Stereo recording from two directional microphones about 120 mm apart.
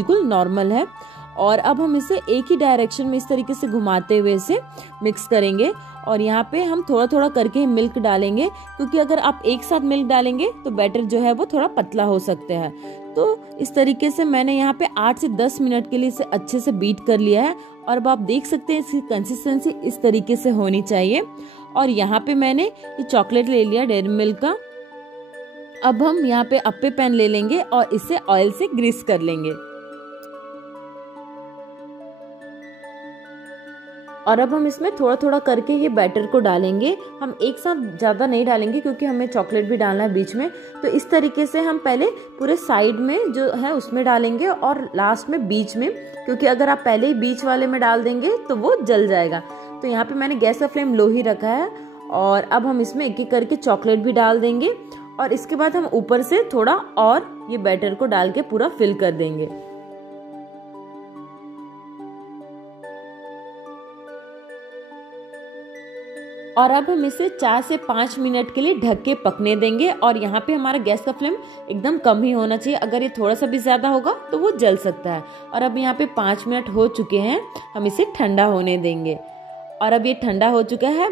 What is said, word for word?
बिल्कुल नॉर्मल है। और अब हम इसे एक ही डायरेक्शन में इस तरीके से घुमाते हुए इसे मिक्स करेंगे। और यहाँ पे हम थोड़ा थोड़ा करके मिल्क डालेंगे, क्योंकि अगर आप एक साथ मिल्क डालेंगे तो बैटर जो है वो थोड़ा पतला हो सकता है। तो इस तरीके से मैंने यहाँ पे आठ से दस मिनट के लिए इसे अच्छे से बीट कर लिया है। और अब आप देख सकते हैं इसकी कंसिस्टेंसी इस तरीके से होनी चाहिए। और यहाँ पे मैंने ये चॉकलेट ले लिया डेयरी मिल्क का। अब हम यहाँ पे अप्पे पैन ले लेंगे और इसे ऑयल से ग्रीस कर लेंगे। और अब हम इसमें थोड़ा थोड़ा करके ये बैटर को डालेंगे। हम एक साथ ज़्यादा नहीं डालेंगे क्योंकि हमें चॉकलेट भी डालना है बीच में। तो इस तरीके से हम पहले पूरे साइड में जो है उसमें डालेंगे और लास्ट में बीच में, क्योंकि अगर आप पहले ही बीच वाले में डाल देंगे तो वो जल जाएगा। तो यहाँ पे मैंने गैस का फ्लेम लो ही रखा है। और अब हम इसमें एक एक करके चॉकलेट भी डाल देंगे और इसके बाद हम ऊपर से थोड़ा और ये बैटर को डाल के पूरा फिल कर देंगे। और अब हम इसे चार से पाँच मिनट के लिए ढक के पकने देंगे। और यहाँ पे हमारा गैस का फ्लेम एकदम कम ही होना चाहिए, अगर ये थोड़ा सा भी ज्यादा होगा तो वो जल सकता है। और अब यहाँ पे पाँच मिनट हो चुके हैं, हम इसे ठंडा होने देंगे। और अब ये ठंडा हो चुका है।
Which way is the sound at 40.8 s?
25° right (ahead or behind).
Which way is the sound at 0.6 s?
50° right (ahead or behind).